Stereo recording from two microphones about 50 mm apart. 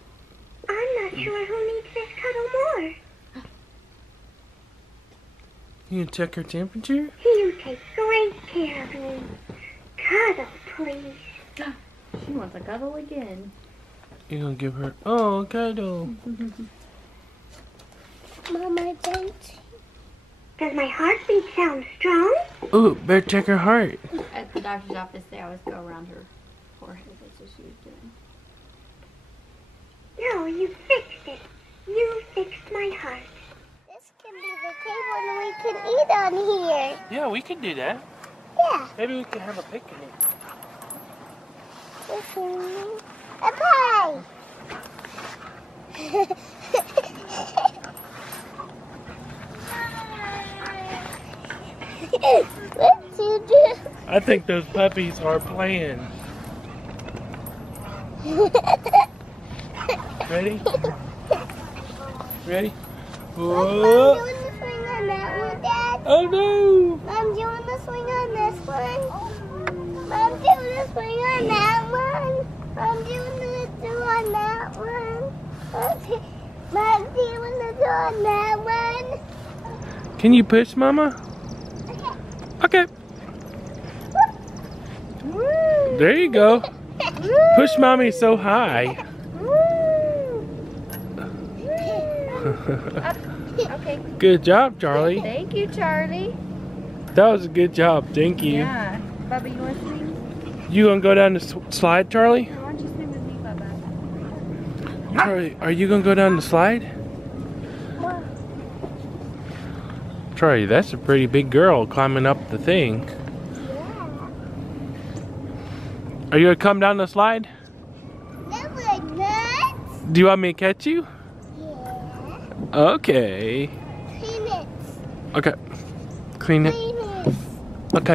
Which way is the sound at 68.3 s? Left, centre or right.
Centre.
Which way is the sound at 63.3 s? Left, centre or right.
Centre.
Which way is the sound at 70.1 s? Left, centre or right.
Centre.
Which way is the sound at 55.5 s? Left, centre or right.
Centre.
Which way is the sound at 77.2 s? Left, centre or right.
Centre.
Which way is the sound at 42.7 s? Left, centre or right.
Centre.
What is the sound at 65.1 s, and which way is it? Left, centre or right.
Child singing, centre.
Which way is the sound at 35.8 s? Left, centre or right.
Centre.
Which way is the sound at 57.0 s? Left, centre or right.
Right.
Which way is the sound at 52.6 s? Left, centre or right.
Centre.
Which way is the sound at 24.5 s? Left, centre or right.
Centre.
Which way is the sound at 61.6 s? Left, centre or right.
Centre.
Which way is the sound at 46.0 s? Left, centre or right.
Centre.